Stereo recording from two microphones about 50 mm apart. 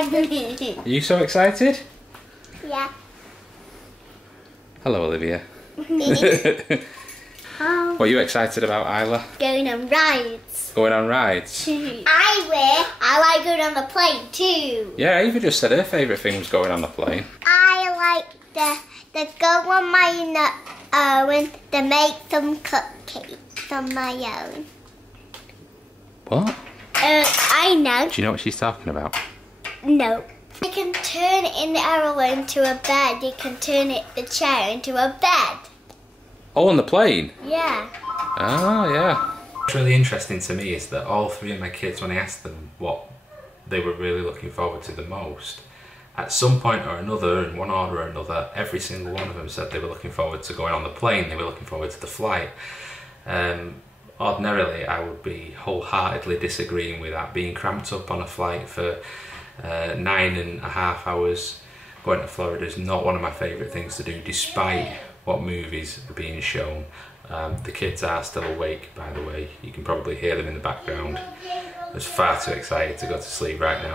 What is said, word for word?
Are you so excited? Yeah. Hello, Olivia. What are you excited about, Isla? Going on rides. Going on rides? I will. I like going on the plane too. Yeah, Ava just said her favourite thing was going on the plane. I like the the go on my own to make some cupcakes on my own. What? Uh, I know. Do you know what she's talking about? No. You can turn in the arrow into a bed. You can turn it the chair into a bed. Oh, on the plane? Yeah. Oh, yeah. What's really interesting to me is that all three of my kids, when I asked them what they were really looking forward to the most, at some point or another, in one order or another, every single one of them said they were looking forward to going on the plane, they were looking forward to the flight. Um, ordinarily, I would be wholeheartedly disagreeing with that, being cramped up on a flight for uh, nine and a half hours. Going to Florida is not one of my favourite things to do, despite what movies are being shown. Um, the kids are still awake, by the way. You can probably hear them in the background. I'm just far too excited to go to sleep right now.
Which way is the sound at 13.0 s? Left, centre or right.
Centre.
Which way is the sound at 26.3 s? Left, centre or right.
Centre.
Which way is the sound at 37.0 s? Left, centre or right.
Centre.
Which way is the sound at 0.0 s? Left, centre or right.
Centre.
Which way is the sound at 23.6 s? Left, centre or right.
Centre.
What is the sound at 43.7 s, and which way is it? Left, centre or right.
Speech, centre.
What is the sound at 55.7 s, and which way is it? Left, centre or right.
Speech, centre.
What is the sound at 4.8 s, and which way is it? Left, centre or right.
Speech, centre.